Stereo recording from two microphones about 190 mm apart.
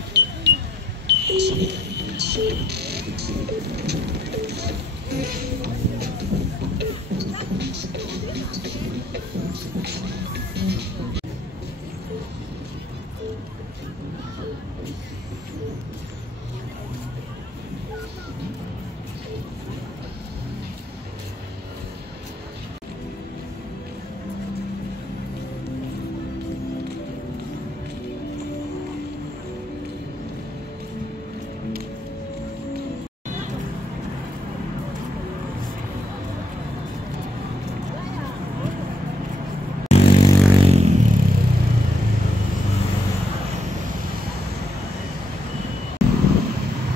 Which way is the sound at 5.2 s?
55° right (ahead or behind).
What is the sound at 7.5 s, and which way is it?
Music, 65° right (ahead or behind).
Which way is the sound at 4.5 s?
60° right (ahead or behind).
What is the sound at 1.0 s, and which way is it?
Music, 60° right (ahead or behind).